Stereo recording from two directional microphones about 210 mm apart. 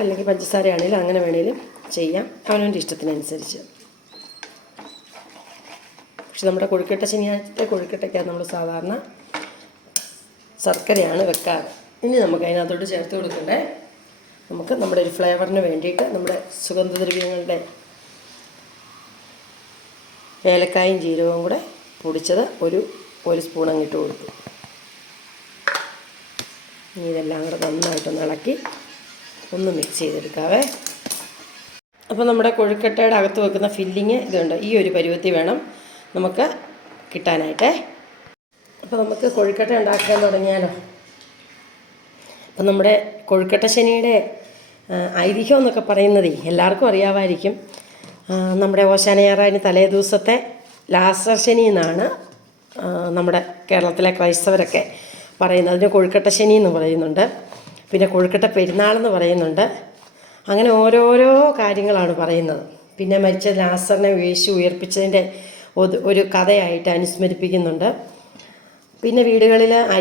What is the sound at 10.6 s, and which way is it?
Speech, 35° left (ahead or behind).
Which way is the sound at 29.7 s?
40° left (ahead or behind).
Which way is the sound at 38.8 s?
45° left (ahead or behind).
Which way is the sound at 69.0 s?
35° left (ahead or behind).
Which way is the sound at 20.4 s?
30° left (ahead or behind).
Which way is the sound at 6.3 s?
35° left (ahead or behind).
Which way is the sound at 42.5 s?
40° left (ahead or behind).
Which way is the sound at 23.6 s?
40° left (ahead or behind).